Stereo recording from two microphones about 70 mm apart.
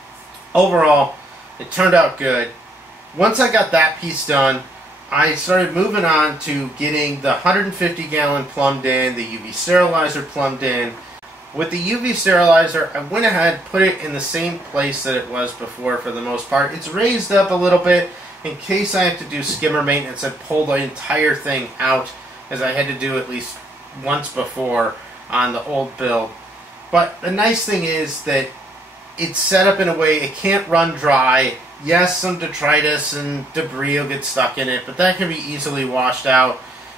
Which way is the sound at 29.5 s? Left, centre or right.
Centre.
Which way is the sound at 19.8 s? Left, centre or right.
Centre.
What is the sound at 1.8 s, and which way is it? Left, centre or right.
Speech, centre.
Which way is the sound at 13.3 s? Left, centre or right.
Right.